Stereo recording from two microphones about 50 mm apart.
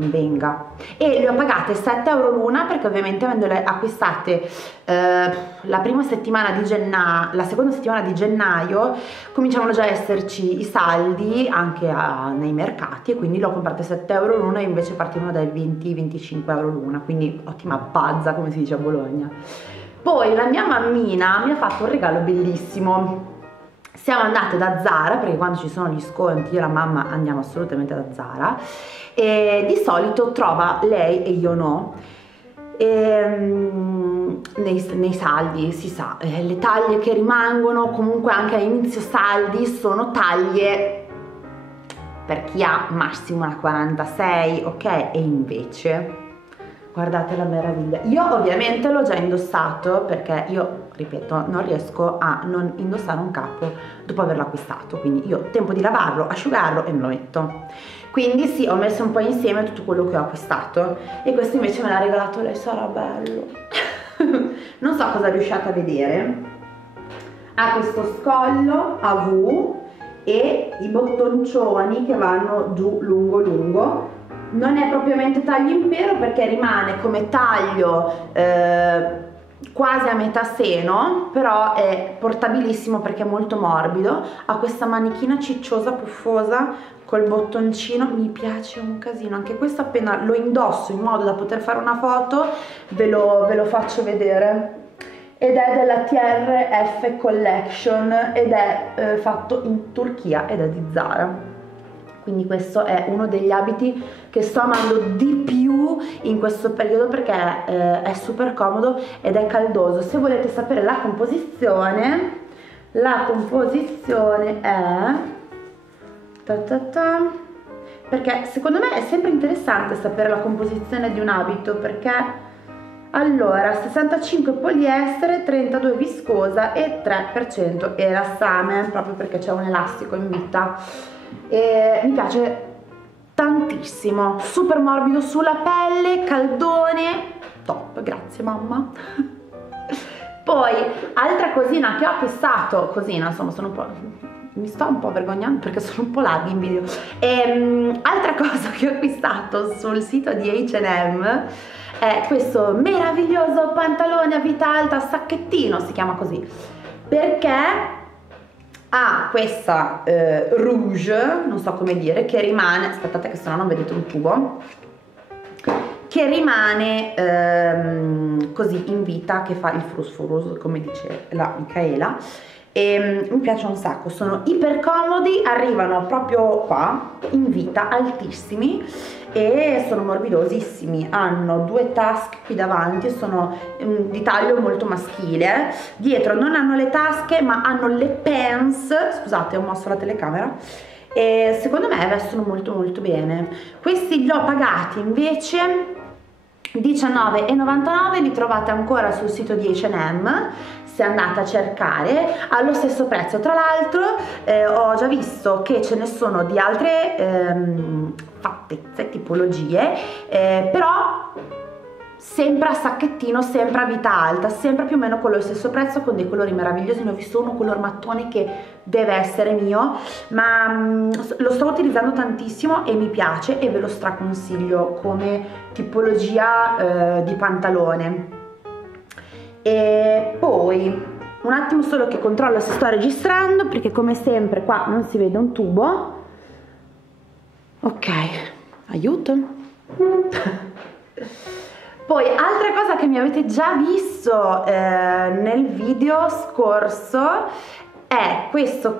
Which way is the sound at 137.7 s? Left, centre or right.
Centre.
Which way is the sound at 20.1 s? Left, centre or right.
Left.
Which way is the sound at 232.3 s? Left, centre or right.
Left.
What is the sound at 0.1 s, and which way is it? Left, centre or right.
A woman's voice, centre.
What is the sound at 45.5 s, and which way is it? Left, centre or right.
Speech, centre.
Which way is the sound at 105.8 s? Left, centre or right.
Centre.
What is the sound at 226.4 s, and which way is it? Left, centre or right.
A woman's voice, centre.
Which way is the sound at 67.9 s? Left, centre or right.
Centre.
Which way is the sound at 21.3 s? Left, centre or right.
Left.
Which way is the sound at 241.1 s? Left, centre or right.
Left.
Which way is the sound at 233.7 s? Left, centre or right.
Left.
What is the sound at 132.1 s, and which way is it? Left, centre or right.
Speech, right.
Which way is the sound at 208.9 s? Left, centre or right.
Centre.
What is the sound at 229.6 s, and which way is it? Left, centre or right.
Speech, centre.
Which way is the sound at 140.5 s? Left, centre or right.
Centre.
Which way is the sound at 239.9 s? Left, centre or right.
Centre.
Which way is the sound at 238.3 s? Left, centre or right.
Centre.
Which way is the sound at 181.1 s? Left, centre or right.
Centre.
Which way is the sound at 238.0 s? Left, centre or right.
Left.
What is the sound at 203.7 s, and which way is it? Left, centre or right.
A woman's voice, centre.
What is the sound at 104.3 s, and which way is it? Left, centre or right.
A woman's voice, centre.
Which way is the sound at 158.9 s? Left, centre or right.
Centre.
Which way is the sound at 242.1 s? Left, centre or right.
Left.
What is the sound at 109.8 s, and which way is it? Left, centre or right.
A woman's voice, centre.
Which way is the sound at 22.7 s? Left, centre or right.
Centre.